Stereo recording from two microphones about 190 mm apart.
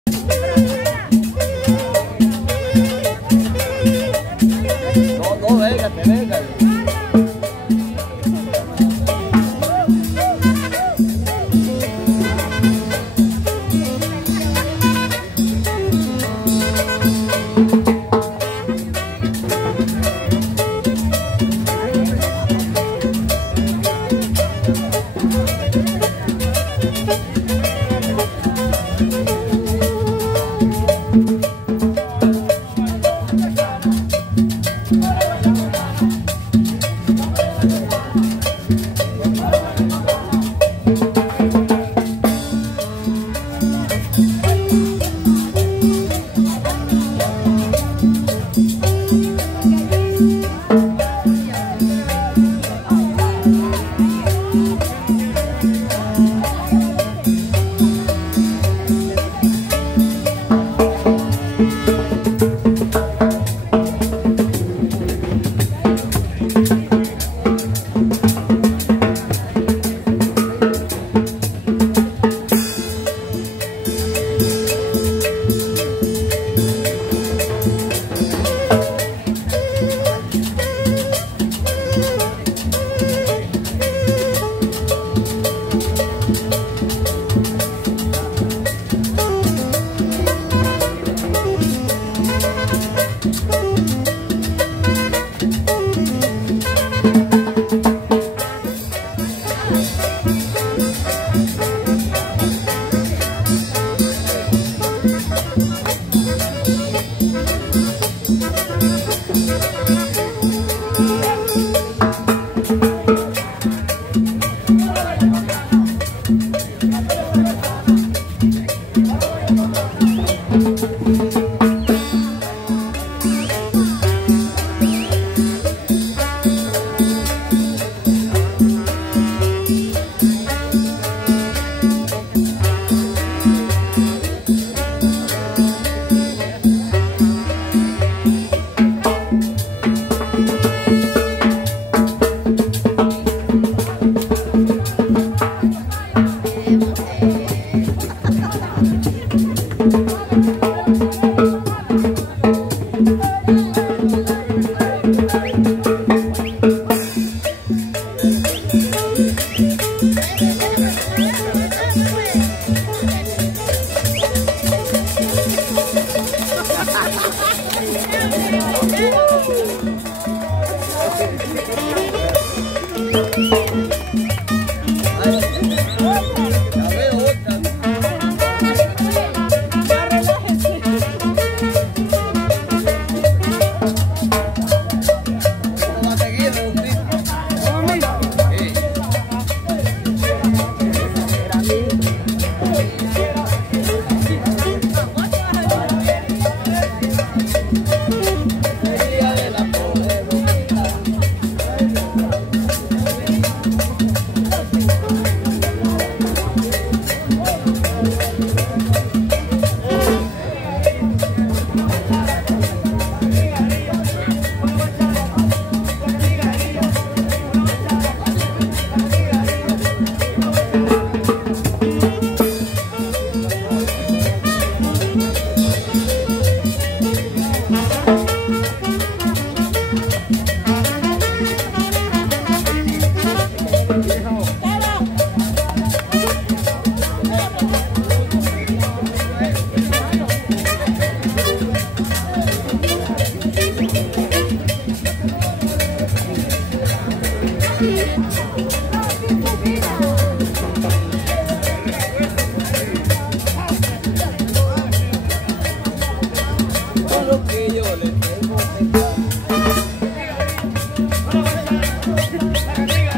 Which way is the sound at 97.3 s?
20° left (ahead or behind).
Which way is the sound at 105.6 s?
25° left (ahead or behind).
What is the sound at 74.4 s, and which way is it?
Music, 15° left (ahead or behind).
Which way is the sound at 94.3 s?
15° left (ahead or behind).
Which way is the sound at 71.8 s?
15° left (ahead or behind).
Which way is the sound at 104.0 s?
20° left (ahead or behind).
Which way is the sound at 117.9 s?
15° left (ahead or behind).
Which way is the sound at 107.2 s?
25° left (ahead or behind).